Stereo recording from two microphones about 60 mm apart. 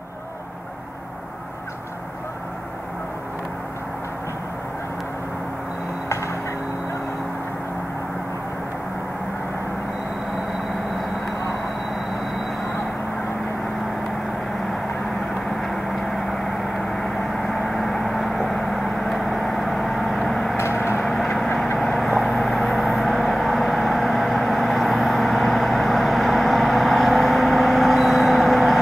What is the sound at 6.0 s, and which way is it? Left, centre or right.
Vehicle, left.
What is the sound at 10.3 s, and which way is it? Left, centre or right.
Vehicle, centre.